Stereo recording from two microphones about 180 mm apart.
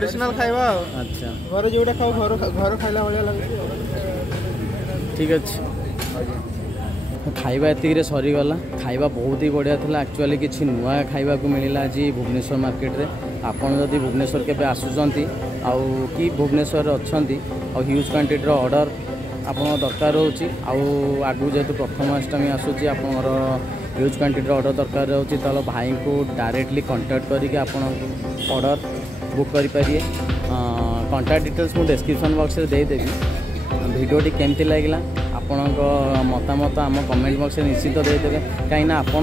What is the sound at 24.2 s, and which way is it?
Speech, 10° right (ahead or behind).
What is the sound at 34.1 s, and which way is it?
Speech, 10° right (ahead or behind).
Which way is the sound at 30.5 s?
5° right (ahead or behind).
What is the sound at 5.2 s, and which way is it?
Speech, 5° left (ahead or behind).